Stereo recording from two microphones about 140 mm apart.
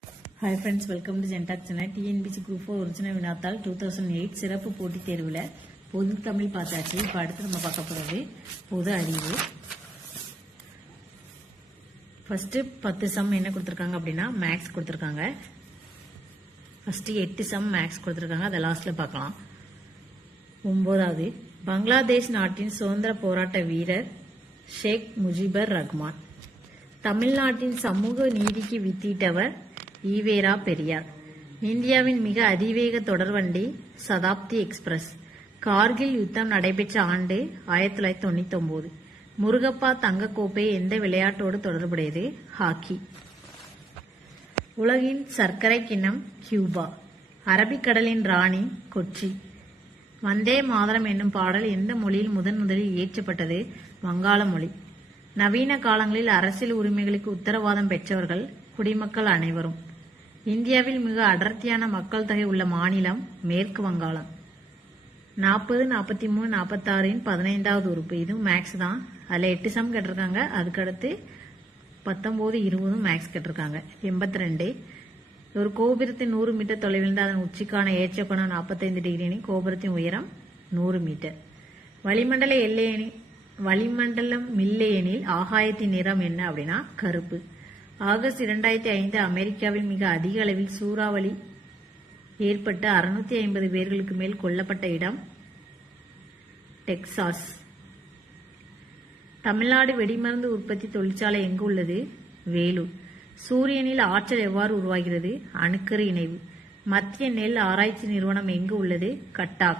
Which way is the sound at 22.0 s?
5° right (ahead or behind).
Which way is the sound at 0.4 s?
10° right (ahead or behind).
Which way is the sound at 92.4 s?
5° right (ahead or behind).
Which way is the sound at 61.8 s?
25° right (ahead or behind).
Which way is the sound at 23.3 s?
10° right (ahead or behind).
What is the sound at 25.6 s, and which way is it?
A woman's voice, 15° right (ahead or behind).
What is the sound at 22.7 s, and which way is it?
A woman's voice, 30° right (ahead or behind).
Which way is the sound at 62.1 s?
5° right (ahead or behind).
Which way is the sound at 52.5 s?
5° right (ahead or behind).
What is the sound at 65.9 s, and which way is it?
A woman's voice, 15° right (ahead or behind).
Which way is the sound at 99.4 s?
10° right (ahead or behind).